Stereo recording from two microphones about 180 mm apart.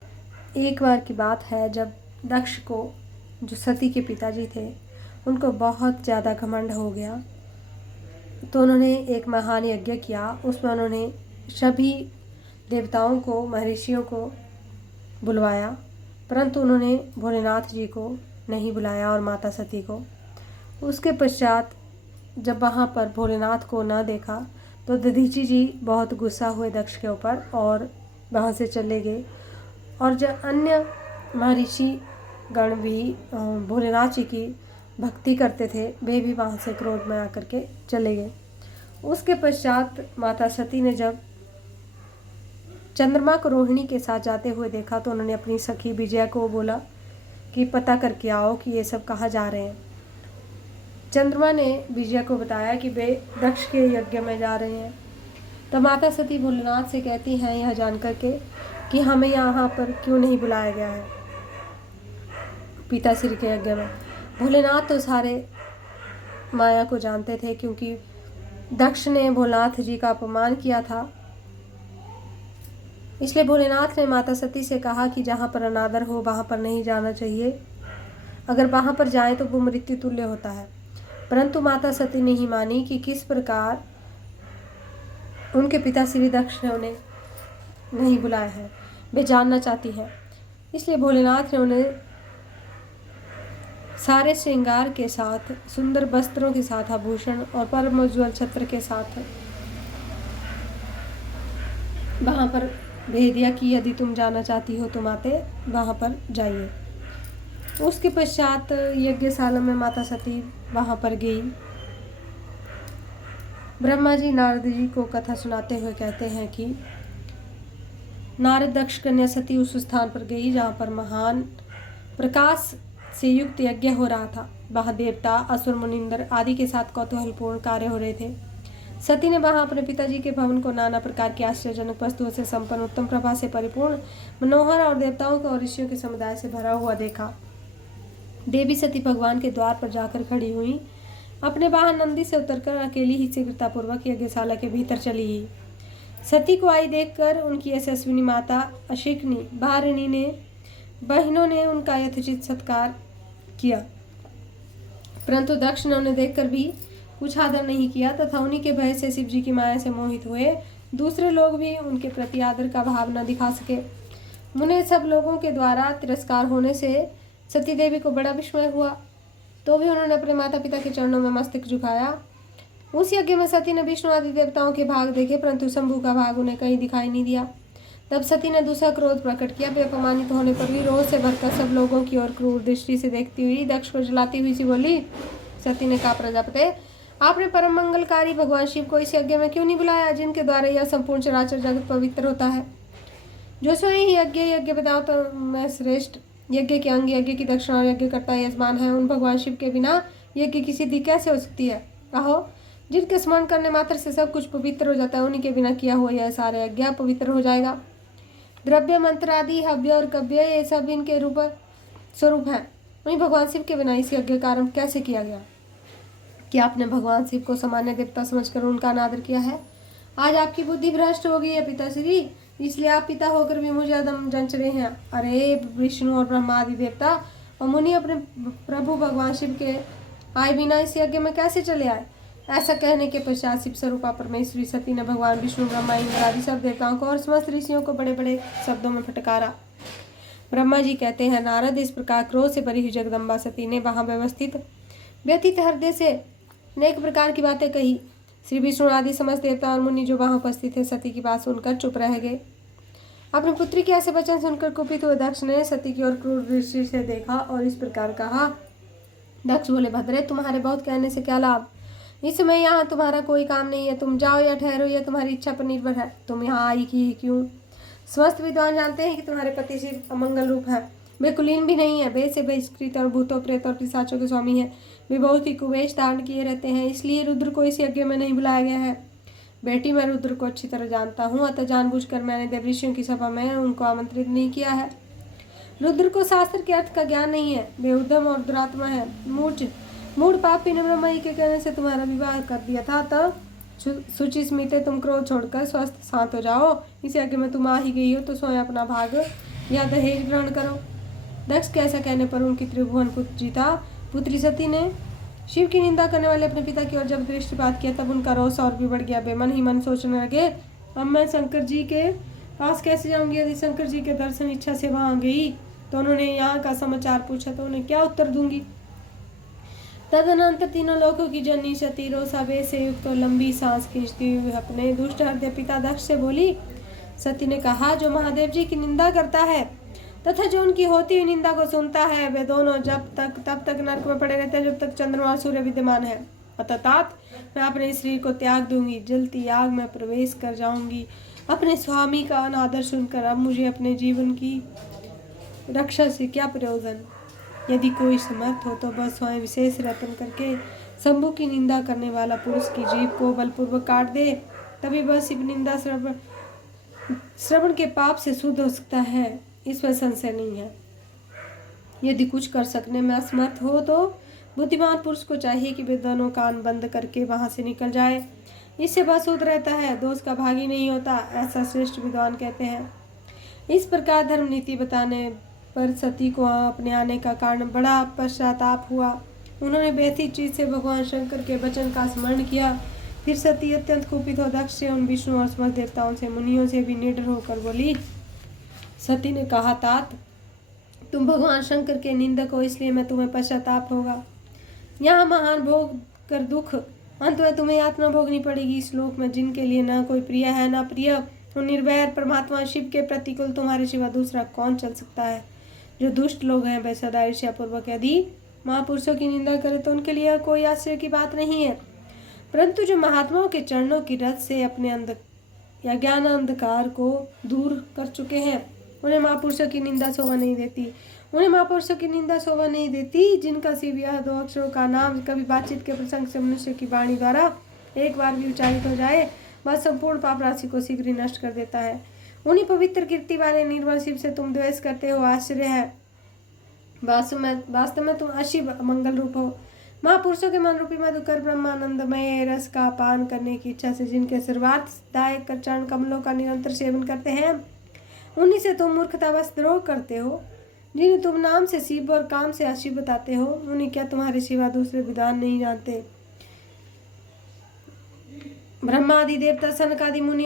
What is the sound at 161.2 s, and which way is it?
A woman's voice, 35° left (ahead or behind).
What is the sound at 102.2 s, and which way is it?
A woman's voice, 35° left (ahead or behind).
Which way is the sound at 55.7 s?
25° left (ahead or behind).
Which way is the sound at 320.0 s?
35° left (ahead or behind).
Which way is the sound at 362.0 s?
40° left (ahead or behind).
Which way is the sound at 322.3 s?
35° left (ahead or behind).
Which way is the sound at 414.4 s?
40° left (ahead or behind).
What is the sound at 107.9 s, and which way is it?
A woman's voice, 35° left (ahead or behind).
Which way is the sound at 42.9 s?
20° left (ahead or behind).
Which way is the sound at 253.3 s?
30° left (ahead or behind).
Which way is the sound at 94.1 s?
30° left (ahead or behind).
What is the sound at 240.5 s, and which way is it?
A woman's voice, 35° left (ahead or behind).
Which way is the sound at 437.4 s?
40° left (ahead or behind).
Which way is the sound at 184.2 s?
30° left (ahead or behind).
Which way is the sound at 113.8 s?
25° left (ahead or behind).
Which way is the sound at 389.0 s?
35° left (ahead or behind).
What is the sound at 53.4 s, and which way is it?
A woman's voice, 10° right (ahead or behind).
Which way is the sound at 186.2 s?
30° left (ahead or behind).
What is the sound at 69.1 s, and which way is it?
A woman's voice, 15° left (ahead or behind).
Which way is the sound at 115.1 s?
25° left (ahead or behind).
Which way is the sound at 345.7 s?
35° left (ahead or behind).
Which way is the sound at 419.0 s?
45° left (ahead or behind).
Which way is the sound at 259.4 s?
35° left (ahead or behind).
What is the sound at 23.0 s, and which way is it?
A woman's voice, 20° left (ahead or behind).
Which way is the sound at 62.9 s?
20° left (ahead or behind).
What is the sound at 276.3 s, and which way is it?
A woman's voice, 30° left (ahead or behind).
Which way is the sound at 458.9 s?
40° left (ahead or behind).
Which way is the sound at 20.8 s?
15° left (ahead or behind).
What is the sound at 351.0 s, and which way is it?
Speech, 30° left (ahead or behind).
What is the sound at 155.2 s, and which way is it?
A woman's voice, 30° left (ahead or behind).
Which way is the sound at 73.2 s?
20° left (ahead or behind).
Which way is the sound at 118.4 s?
35° left (ahead or behind).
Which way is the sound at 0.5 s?
15° left (ahead or behind).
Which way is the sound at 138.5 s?
35° left (ahead or behind).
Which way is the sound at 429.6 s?
45° left (ahead or behind).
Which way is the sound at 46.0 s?
15° left (ahead or behind).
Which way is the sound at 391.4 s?
45° left (ahead or behind).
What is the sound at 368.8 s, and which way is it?
A woman's voice, 35° left (ahead or behind).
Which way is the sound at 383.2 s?
40° left (ahead or behind).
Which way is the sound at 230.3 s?
25° left (ahead or behind).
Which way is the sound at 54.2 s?
10° left (ahead or behind).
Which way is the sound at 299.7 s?
30° left (ahead or behind).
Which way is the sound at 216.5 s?
35° left (ahead or behind).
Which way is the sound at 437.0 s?
45° left (ahead or behind).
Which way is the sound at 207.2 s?
30° left (ahead or behind).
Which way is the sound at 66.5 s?
20° left (ahead or behind).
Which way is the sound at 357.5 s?
35° left (ahead or behind).